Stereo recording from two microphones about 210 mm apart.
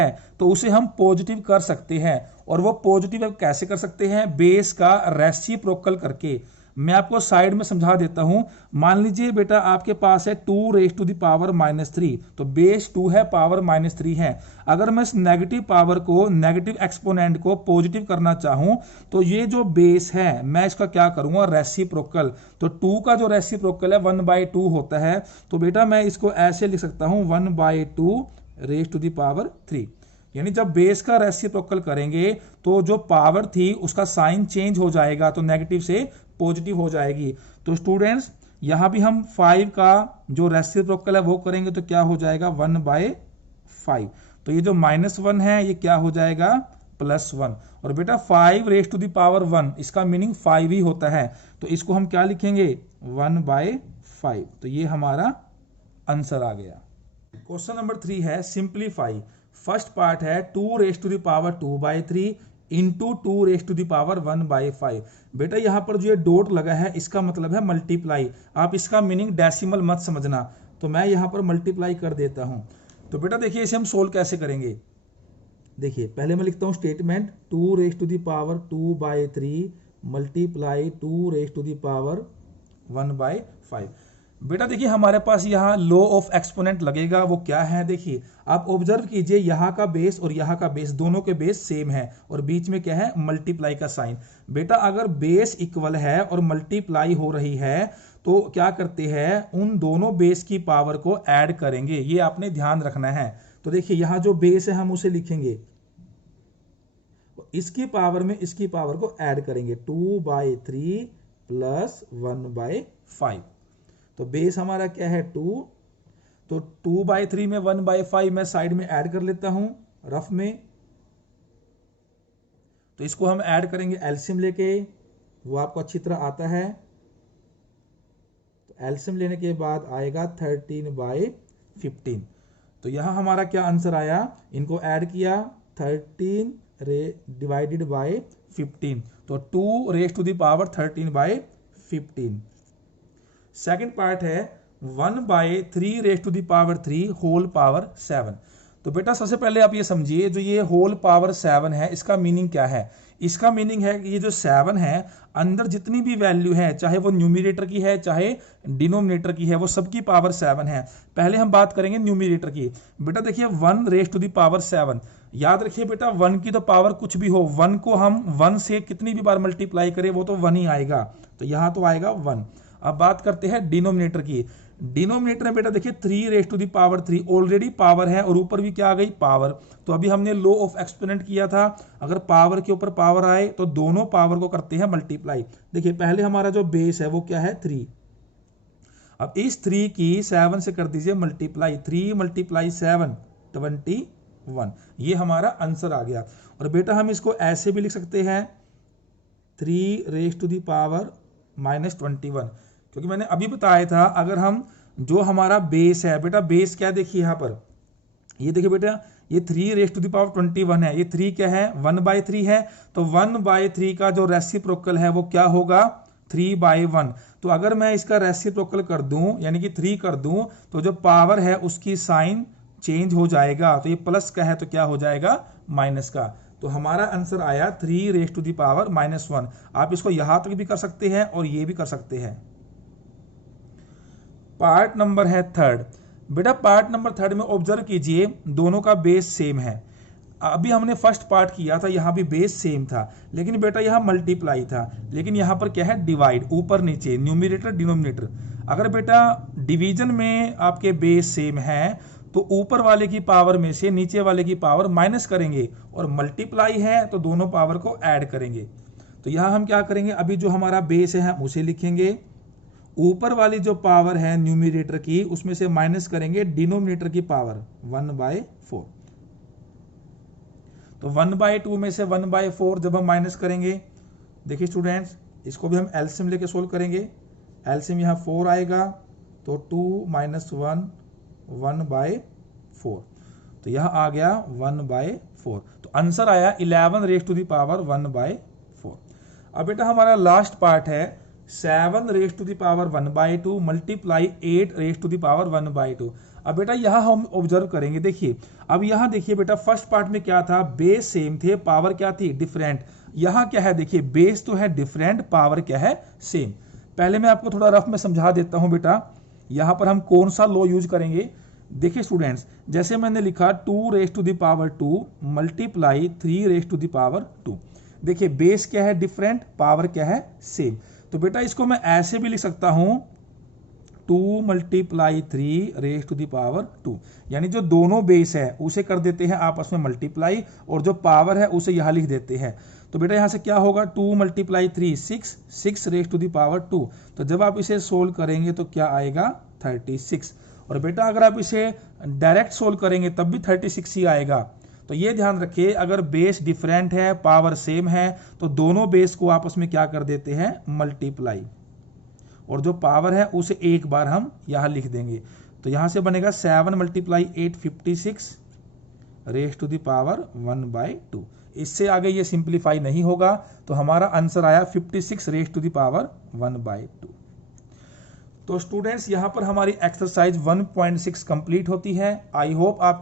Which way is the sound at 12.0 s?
90° right.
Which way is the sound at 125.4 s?
90° right.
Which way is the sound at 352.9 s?
35° right (ahead or behind).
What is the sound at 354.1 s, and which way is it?
Speech, 90° right.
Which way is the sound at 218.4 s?
40° right (ahead or behind).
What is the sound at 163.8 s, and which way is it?
Speech, 40° right (ahead or behind).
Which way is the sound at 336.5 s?
75° right (ahead or behind).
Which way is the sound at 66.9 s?
45° right (ahead or behind).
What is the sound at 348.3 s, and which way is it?
Speech, 90° right.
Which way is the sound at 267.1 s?
90° right.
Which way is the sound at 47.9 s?
35° right (ahead or behind).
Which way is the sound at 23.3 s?
25° right (ahead or behind).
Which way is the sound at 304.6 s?
35° right (ahead or behind).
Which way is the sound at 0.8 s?
70° right (ahead or behind).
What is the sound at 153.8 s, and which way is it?
A man's voice, 40° right (ahead or behind).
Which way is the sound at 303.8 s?
90° right.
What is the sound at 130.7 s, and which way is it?
Speech, 90° right.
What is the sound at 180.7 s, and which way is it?
Speech, 30° right (ahead or behind).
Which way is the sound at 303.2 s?
30° right (ahead or behind).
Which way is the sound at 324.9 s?
90° right.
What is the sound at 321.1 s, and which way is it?
Speech, 30° right (ahead or behind).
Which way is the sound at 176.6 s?
40° right (ahead or behind).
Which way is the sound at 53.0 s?
90° right.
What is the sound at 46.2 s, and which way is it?
A man's voice, 90° right.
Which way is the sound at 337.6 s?
50° right (ahead or behind).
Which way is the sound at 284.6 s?
90° right.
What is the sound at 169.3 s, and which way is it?
Speech, 25° right (ahead or behind).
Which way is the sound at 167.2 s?
90° right.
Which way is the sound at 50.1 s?
75° right (ahead or behind).